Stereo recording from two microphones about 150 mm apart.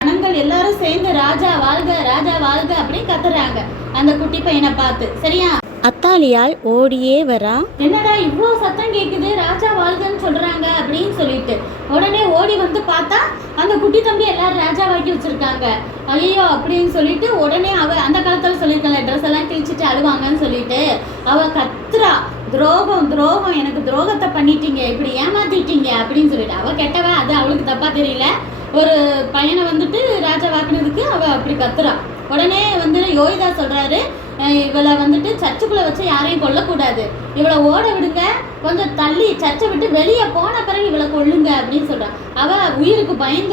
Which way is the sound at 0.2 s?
20° right (ahead or behind).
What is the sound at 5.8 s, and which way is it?
A woman's voice, 40° right (ahead or behind).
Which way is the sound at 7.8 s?
25° right (ahead or behind).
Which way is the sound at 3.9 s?
25° right (ahead or behind).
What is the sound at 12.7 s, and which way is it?
A woman's voice, 20° right (ahead or behind).